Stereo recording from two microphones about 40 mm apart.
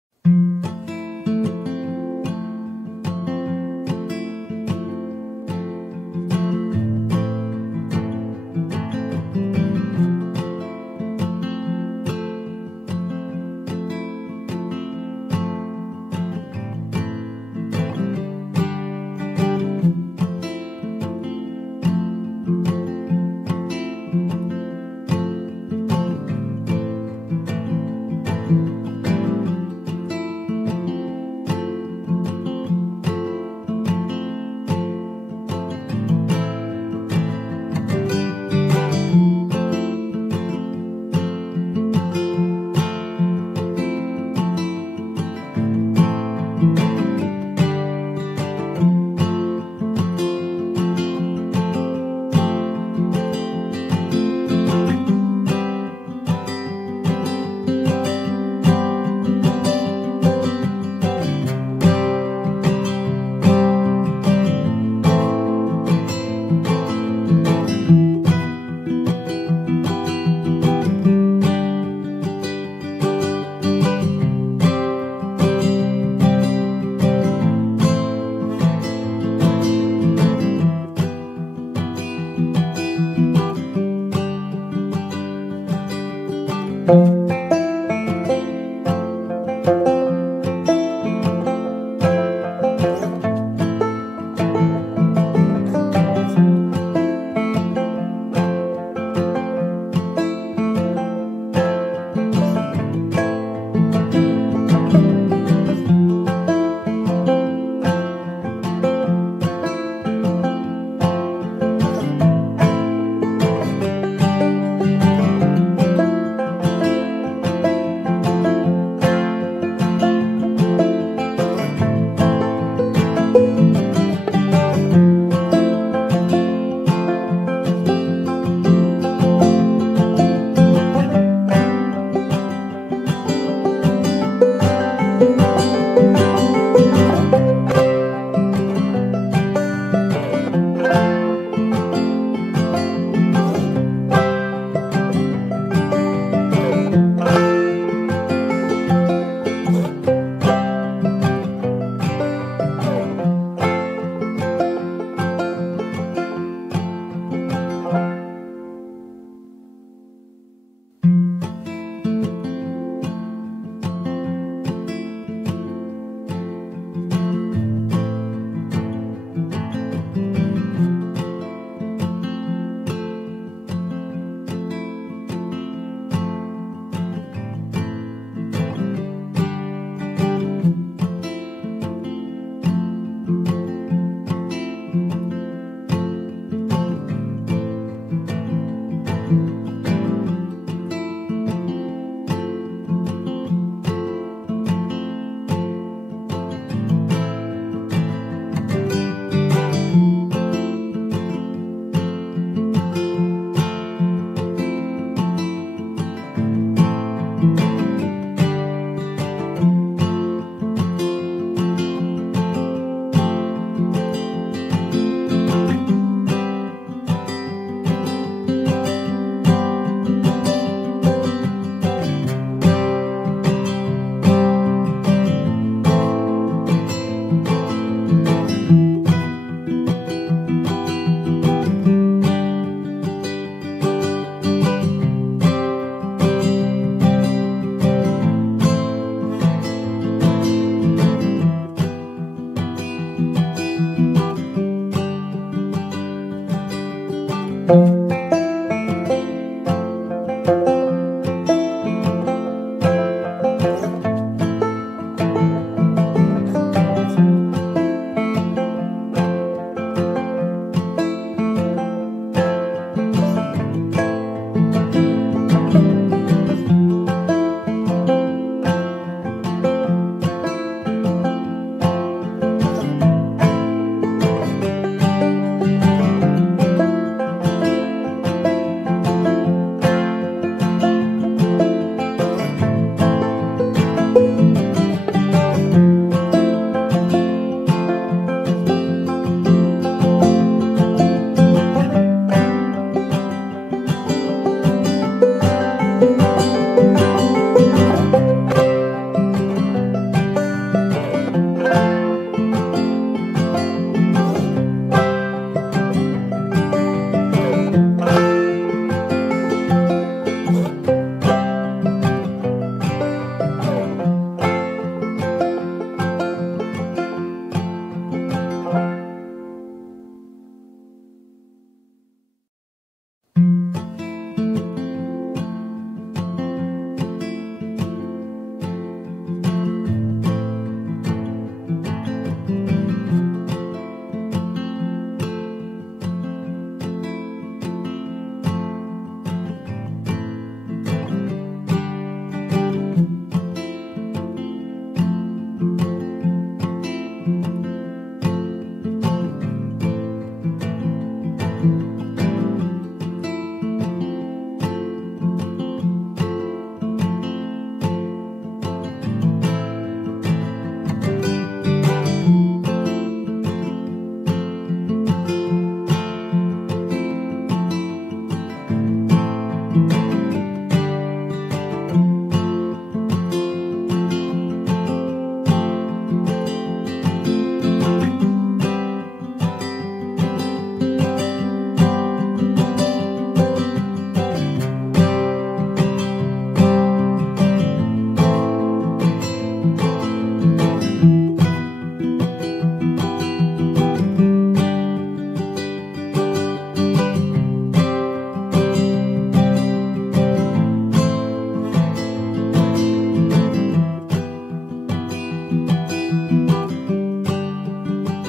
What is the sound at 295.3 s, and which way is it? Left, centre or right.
Music, right.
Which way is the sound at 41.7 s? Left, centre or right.
Right.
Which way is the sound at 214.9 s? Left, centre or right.
Centre.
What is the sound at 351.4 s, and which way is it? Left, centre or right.
Music, right.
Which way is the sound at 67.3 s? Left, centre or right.
Right.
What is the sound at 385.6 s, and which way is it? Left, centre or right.
Music, right.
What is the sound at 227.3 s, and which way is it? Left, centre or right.
Music, right.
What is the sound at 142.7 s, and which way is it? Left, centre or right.
Music, right.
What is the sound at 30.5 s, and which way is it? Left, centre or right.
Music, right.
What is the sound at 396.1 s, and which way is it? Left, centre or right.
Music, centre.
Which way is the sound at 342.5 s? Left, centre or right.
Centre.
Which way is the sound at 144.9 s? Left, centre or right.
Centre.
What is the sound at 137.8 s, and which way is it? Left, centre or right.
Music, centre.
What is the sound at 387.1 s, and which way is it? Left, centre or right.
Music, right.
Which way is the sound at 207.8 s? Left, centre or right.
Right.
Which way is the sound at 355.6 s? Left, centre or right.
Right.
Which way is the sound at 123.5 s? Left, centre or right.
Right.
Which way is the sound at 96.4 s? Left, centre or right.
Centre.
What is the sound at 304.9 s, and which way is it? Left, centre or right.
Music, centre.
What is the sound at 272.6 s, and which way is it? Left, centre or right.
Music, centre.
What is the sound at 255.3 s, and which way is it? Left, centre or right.
Music, centre.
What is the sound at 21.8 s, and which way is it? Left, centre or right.
Music, right.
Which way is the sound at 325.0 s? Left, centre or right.
Centre.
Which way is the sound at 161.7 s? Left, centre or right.
Centre.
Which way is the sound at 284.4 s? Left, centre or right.
Right.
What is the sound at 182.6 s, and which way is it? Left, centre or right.
Music, right.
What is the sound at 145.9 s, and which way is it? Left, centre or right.
Music, centre.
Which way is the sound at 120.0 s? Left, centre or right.
Right.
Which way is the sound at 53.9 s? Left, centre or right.
Centre.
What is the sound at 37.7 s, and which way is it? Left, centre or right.
Music, centre.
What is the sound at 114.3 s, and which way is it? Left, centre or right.
Music, centre.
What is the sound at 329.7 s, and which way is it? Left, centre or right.
Music, centre.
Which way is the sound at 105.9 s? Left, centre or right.
Right.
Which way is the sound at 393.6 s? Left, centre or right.
Right.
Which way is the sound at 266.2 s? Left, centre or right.
Right.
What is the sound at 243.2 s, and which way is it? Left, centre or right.
Music, right.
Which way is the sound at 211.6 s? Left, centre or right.
Right.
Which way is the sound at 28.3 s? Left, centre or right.
Right.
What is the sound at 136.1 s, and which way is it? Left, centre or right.
Music, right.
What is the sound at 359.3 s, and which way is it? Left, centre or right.
Music, right.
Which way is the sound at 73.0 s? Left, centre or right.
Right.